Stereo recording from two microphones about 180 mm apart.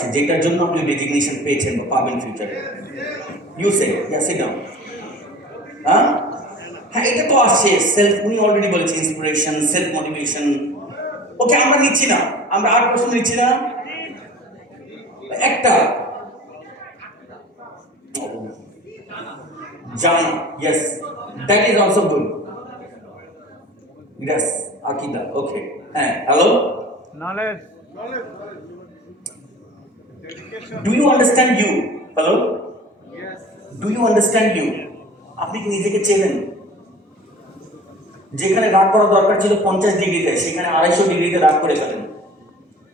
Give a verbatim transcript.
যেটার জন্য আপনি ডেজিগনেশন পেয়েছেন বা পাবেন ফিউচারে। You say yeah sit down. হ্যাঁ হ্যাঁ এটা তো আসছে, সেলফ, উনি অলরেডি বলেছে ইন্সপিরেশন, সেলফ মোটিভেশন। ওকে আমরা নিচ্ছি না, আমরা আট প্রশ্ন নিচ্ছি না, একটা জানা, yes that is also good, yes আকিদা, ওকে। হ্যাঁ hello, knowledge, do you understand you? Hello, do you understand you? আপনি কি নিজেকে চেনেন? যেখানে রাগ করা দরকার ছিল পঞ্চাশ ডিগ্রিতে, সেখানে আড়াইশো ডিগ্রিতে রাগ করে ফেলেন।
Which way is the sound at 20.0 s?
40° right (ahead or behind).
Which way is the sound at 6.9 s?
45° right (ahead or behind).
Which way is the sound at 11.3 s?
50° right (ahead or behind).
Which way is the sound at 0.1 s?
45° right (ahead or behind).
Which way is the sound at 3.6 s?
45° right (ahead or behind).